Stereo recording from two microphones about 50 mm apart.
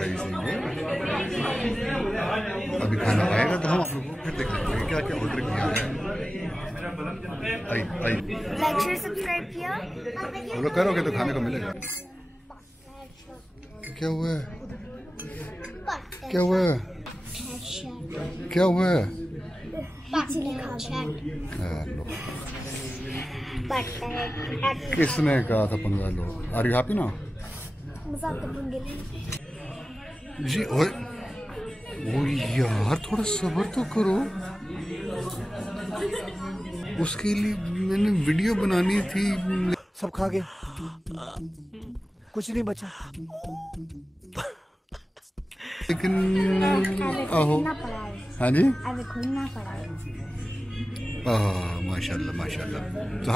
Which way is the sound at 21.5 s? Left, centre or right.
Centre.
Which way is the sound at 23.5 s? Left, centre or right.
Centre.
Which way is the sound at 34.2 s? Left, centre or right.
Centre.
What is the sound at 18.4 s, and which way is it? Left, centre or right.
Speech, centre.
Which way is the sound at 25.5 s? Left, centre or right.
Left.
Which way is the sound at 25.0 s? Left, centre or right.
Left.